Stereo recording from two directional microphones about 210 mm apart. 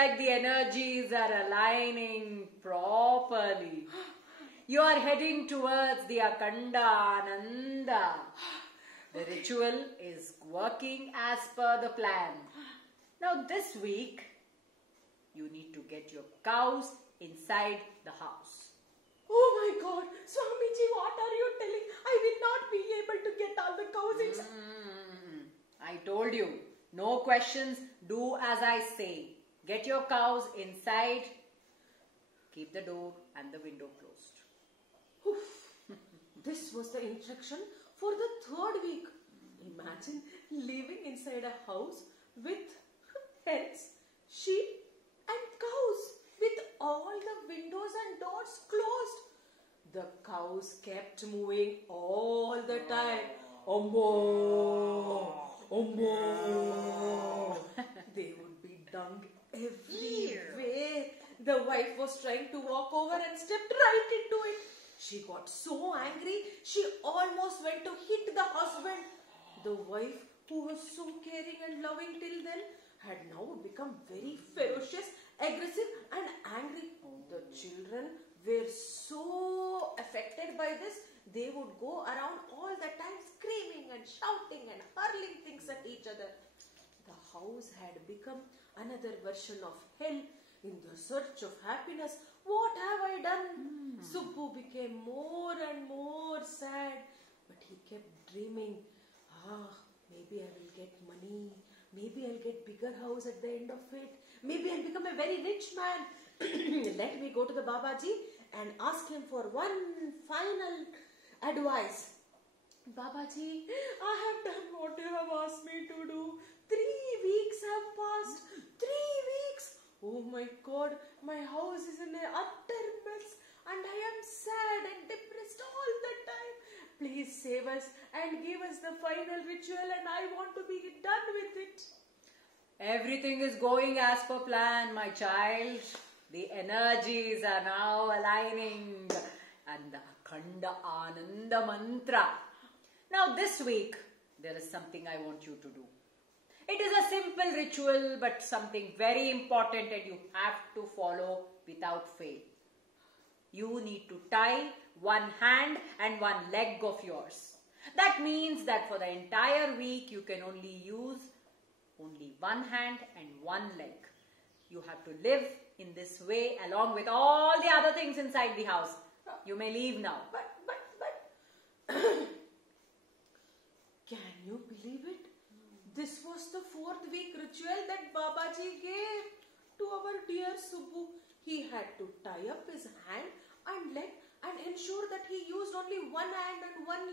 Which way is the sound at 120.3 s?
20° left (ahead or behind).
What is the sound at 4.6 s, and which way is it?
A woman's voice, 10° right (ahead or behind).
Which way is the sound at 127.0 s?
10° left (ahead or behind).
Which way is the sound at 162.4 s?
5° right (ahead or behind).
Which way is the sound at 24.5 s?
10° right (ahead or behind).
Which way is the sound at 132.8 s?
10° right (ahead or behind).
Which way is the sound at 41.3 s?
20° left (ahead or behind).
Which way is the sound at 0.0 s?
10° right (ahead or behind).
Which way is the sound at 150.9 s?
5° right (ahead or behind).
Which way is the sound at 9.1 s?
10° right (ahead or behind).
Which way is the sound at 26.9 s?
5° right (ahead or behind).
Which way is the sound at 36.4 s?
20° left (ahead or behind).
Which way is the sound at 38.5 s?
20° left (ahead or behind).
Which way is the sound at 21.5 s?
15° left (ahead or behind).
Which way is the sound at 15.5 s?
10° right (ahead or behind).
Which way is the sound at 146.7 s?
10° right (ahead or behind).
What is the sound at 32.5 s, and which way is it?
Speech, 10° right (ahead or behind).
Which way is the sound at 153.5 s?
10° right (ahead or behind).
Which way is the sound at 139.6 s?
10° right (ahead or behind).